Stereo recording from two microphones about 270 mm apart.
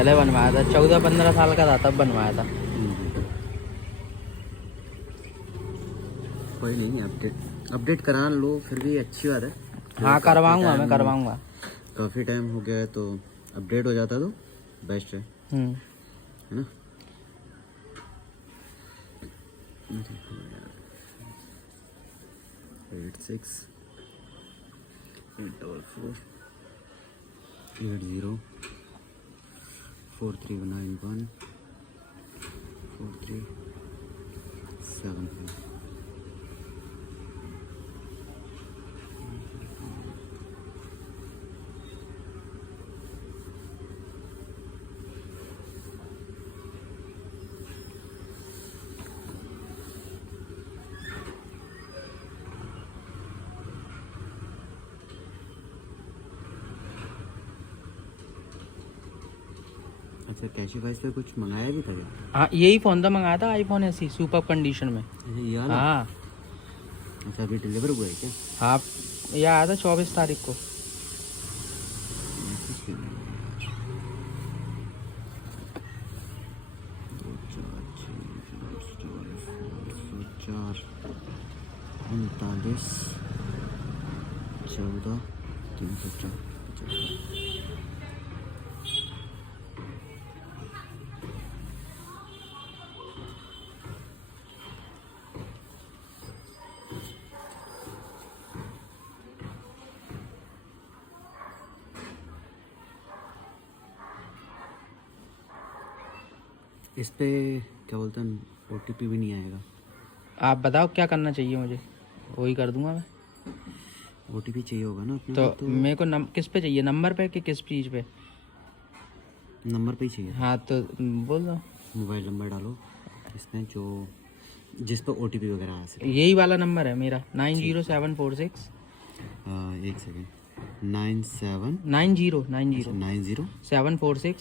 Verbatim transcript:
पहले बनवाया था, चौदह पंद्रह साल का था तब बनवाया था। कोई नहीं, अपडेट अपडेट करा लो फिर भी अच्छी बात है। हाँ करवाऊंगा मैं, करवाऊंगा। काफ़ी टाइम हो गया है तो अपडेट हो जाता तो बेस्ट है, है ना। Eight six eight double four eight zero four three nine one four three seven five. अच्छा, कैशिफाइज पे कुछ मंगाया भी था क्या? हाँ यही फ़ोन था, मंगाया था आईफोन ऐसी सुपर कंडीशन में। हाँ अच्छा, अभी डिलीवर हुआ है क्या? हाँ ये आया था चौबीस तारीख को। चार उनतालीस चौदह तीन सौ चार। इस पे क्या बोलते हैं, ओ टी पी भी नहीं आएगा। आप बताओ क्या करना चाहिए मुझे, वही कर दूंगा मैं। ओ टी पी चाहिए होगा ना तो, तो मेरे को नम, किस पे चाहिए, नंबर पे कि किस चीज़ पे? नंबर पे ही चाहिए। हाँ तो बोल दो, मोबाइल नंबर डालो इसमें जो जिस पे ओ टी पी वगैरह आ सके। यही वाला नंबर है मेरा, nine zero seven four six एक second nine seven nine zero nine zero nine zero seven four six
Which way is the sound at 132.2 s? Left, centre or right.
Centre.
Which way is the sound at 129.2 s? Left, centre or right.
Centre.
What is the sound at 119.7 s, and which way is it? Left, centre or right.
Speech, centre.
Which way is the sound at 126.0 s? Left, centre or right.
Centre.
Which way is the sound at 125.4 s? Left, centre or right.
Right.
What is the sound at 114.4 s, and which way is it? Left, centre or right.
Speech, centre.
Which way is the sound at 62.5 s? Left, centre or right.
Centre.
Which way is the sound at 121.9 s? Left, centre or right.
Centre.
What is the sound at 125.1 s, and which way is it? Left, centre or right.
Speech, centre.